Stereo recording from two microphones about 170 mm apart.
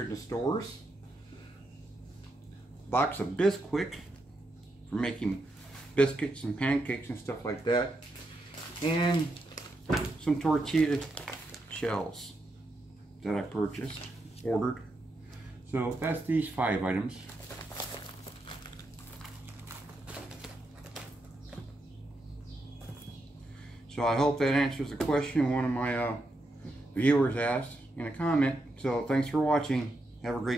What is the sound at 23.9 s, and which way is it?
Speech, 5° left (ahead or behind).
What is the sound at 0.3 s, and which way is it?
Speech, 20° left (ahead or behind).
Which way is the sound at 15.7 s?
10° right (ahead or behind).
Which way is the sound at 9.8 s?
Centre (ahead or behind).